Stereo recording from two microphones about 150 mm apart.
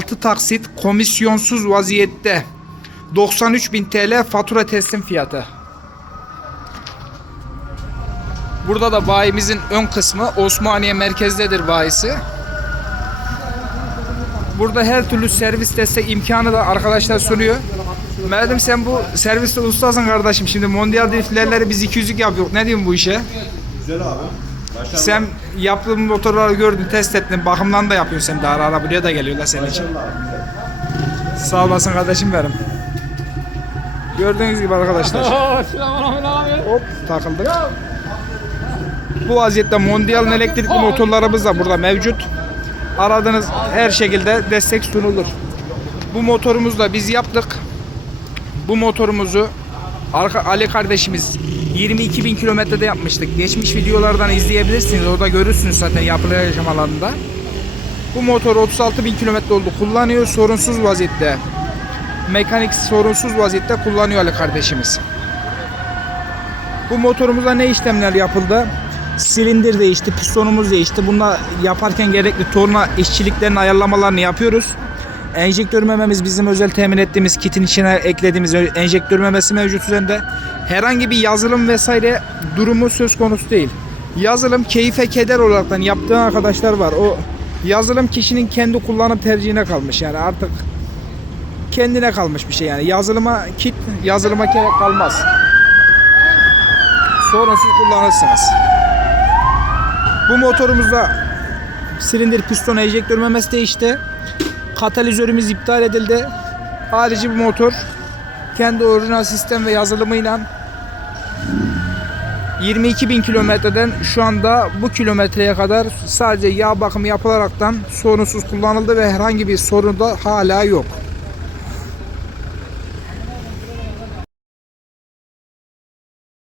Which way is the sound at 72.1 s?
10° right (ahead or behind).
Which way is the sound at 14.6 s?
10° left (ahead or behind).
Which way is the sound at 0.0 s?
5° left (ahead or behind).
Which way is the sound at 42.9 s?
10° left (ahead or behind).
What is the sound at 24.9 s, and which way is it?
A man's voice, 5° left (ahead or behind).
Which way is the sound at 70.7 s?
25° right (ahead or behind).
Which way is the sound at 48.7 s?
5° left (ahead or behind).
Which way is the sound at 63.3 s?
5° left (ahead or behind).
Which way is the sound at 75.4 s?
20° right (ahead or behind).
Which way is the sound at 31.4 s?
Centre (ahead or behind).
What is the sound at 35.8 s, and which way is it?
Speech, 40° right (ahead or behind).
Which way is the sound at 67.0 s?
5° right (ahead or behind).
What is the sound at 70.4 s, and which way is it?
Speech, 35° right (ahead or behind).